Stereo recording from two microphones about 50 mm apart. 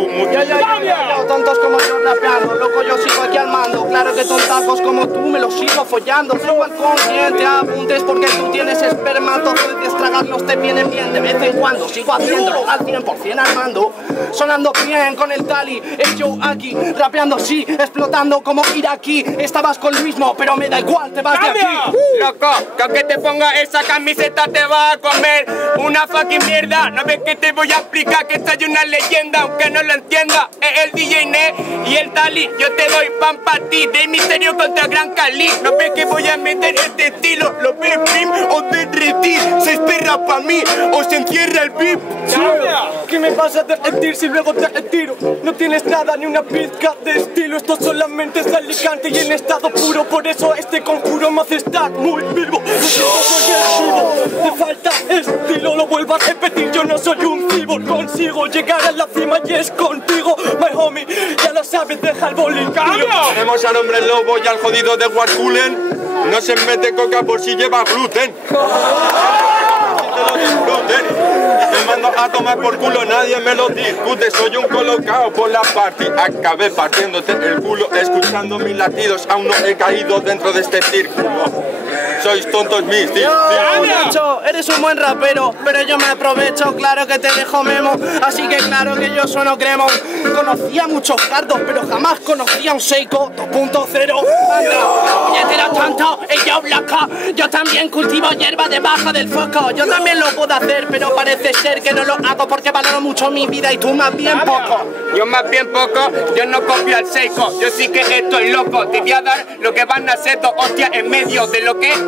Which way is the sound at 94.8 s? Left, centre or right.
Left.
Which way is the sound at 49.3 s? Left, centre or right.
Centre.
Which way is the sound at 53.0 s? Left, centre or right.
Left.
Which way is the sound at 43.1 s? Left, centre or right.
Centre.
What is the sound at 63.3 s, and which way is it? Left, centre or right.
Music, left.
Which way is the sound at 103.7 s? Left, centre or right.
Centre.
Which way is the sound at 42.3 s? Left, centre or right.
Right.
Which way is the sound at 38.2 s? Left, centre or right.
Centre.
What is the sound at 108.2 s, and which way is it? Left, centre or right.
Speech, centre.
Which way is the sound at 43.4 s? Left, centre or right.
Centre.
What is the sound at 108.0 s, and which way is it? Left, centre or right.
Speech, centre.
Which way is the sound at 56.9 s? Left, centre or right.
Centre.